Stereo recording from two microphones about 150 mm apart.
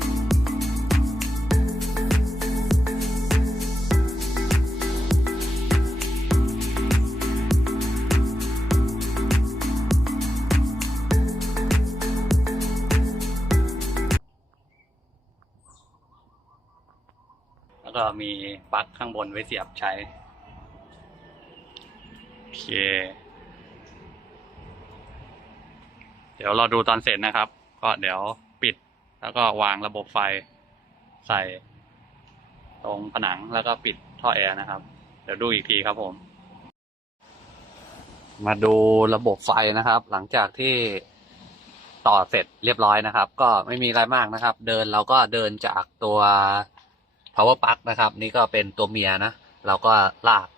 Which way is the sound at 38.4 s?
Centre (ahead or behind).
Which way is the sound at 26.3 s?
Centre (ahead or behind).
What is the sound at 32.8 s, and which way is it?
A man's voice, 25° right (ahead or behind).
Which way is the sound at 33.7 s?
25° right (ahead or behind).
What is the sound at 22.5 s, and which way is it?
A man's voice, centre (ahead or behind).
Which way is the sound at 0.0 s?
Centre (ahead or behind).